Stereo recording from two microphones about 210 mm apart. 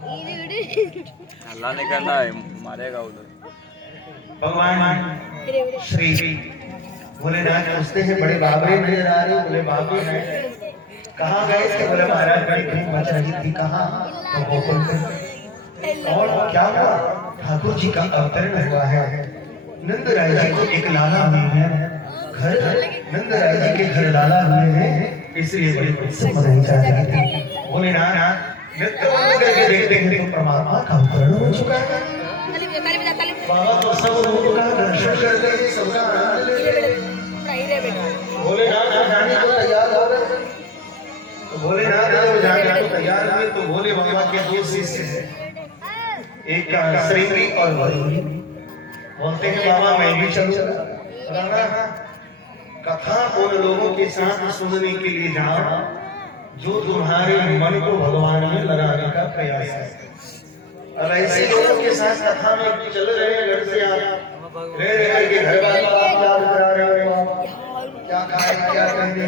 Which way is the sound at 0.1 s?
45° left (ahead or behind).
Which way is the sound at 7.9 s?
50° left (ahead or behind).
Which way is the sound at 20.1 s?
60° left (ahead or behind).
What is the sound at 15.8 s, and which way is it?
Chatter, 35° left (ahead or behind).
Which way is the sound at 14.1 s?
40° left (ahead or behind).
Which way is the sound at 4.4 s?
55° left (ahead or behind).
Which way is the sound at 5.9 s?
50° left (ahead or behind).